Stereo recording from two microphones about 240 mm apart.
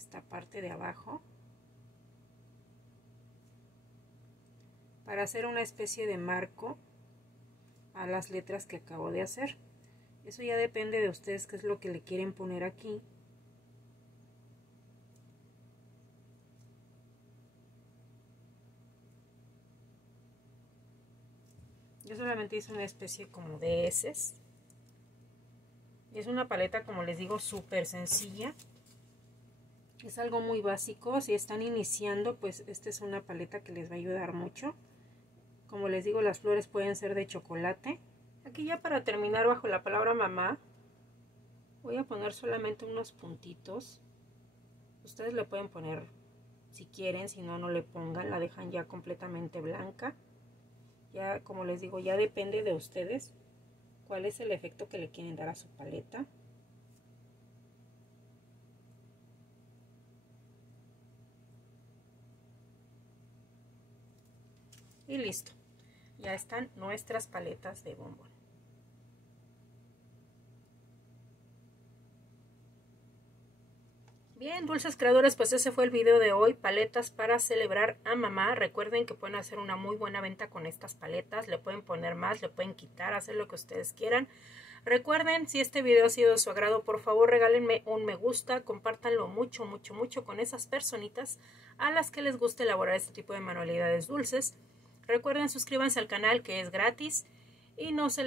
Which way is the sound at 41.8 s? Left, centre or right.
Centre.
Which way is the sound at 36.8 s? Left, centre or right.
Centre.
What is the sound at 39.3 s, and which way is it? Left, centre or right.
Speech, centre.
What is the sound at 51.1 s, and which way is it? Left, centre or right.
Speech, centre.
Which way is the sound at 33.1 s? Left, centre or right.
Centre.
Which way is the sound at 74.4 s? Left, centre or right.
Centre.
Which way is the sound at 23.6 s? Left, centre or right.
Centre.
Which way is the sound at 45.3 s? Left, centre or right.
Centre.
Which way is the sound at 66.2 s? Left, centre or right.
Centre.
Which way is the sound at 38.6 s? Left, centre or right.
Centre.